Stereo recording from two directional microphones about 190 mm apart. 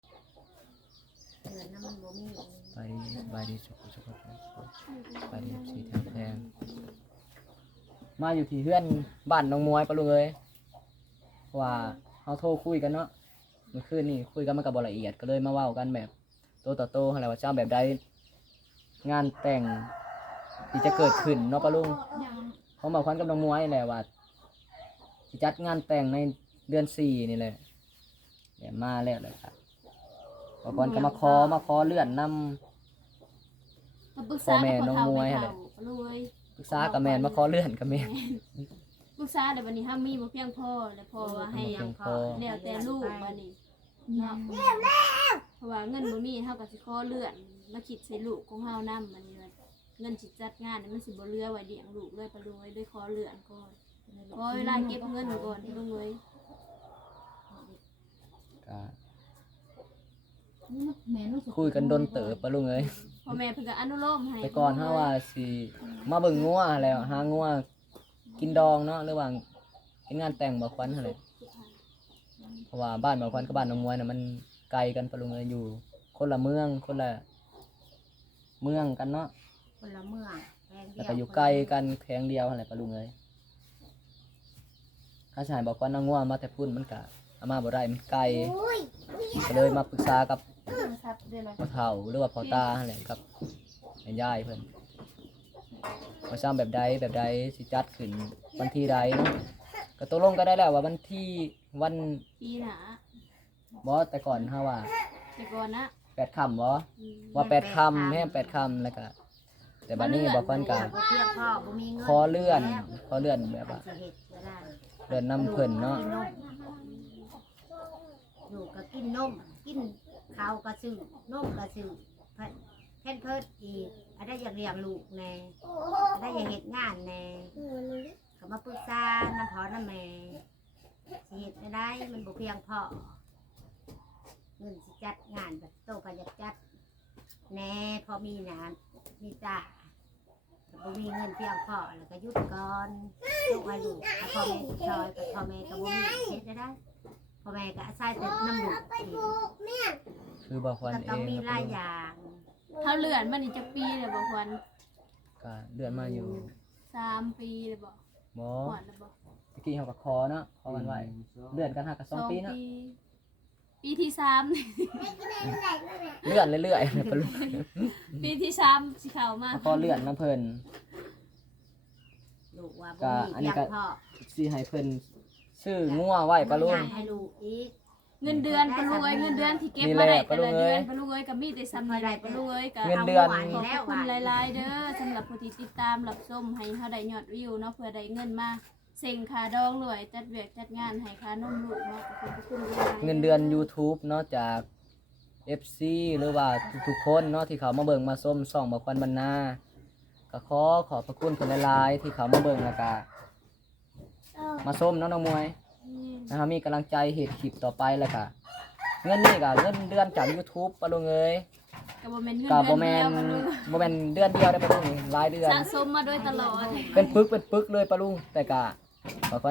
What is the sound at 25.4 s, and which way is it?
Speech, 5° left (ahead or behind).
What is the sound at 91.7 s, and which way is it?
Speech, 5° left (ahead or behind).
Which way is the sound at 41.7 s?
10° right (ahead or behind).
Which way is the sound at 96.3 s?
5° left (ahead or behind).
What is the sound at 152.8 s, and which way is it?
A woman's voice, 25° right (ahead or behind).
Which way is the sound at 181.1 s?
20° right (ahead or behind).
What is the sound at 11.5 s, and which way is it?
Speech, 5° left (ahead or behind).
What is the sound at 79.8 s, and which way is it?
Speech, 10° right (ahead or behind).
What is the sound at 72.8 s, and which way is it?
Speech, 5° left (ahead or behind).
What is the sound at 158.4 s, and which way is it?
Speech, centre (ahead or behind).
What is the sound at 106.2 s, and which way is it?
Speech, 5° left (ahead or behind).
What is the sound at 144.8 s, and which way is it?
Speech, 10° right (ahead or behind).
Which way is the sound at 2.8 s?
5° left (ahead or behind).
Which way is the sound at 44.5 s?
20° right (ahead or behind).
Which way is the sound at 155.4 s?
5° left (ahead or behind).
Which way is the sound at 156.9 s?
20° right (ahead or behind).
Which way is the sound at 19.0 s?
5° left (ahead or behind).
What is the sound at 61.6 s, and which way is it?
Speech, centre (ahead or behind).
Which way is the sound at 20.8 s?
5° left (ahead or behind).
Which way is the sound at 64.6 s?
5° left (ahead or behind).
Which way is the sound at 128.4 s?
10° right (ahead or behind).